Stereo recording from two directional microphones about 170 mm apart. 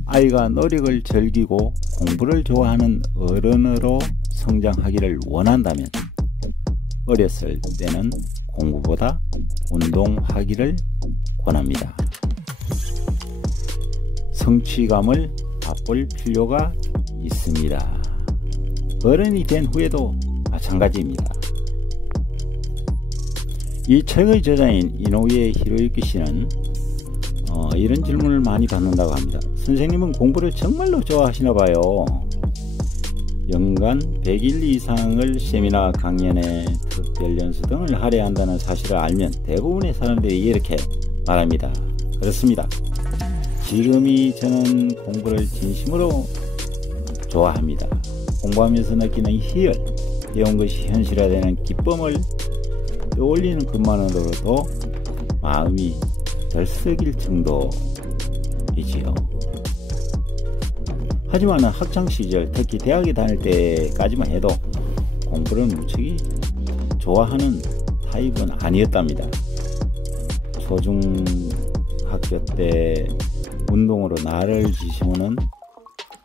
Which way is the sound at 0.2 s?
55° left (ahead or behind).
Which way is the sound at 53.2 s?
45° left (ahead or behind).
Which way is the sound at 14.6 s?
45° left (ahead or behind).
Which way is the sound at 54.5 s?
55° left (ahead or behind).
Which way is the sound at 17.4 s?
50° left (ahead or behind).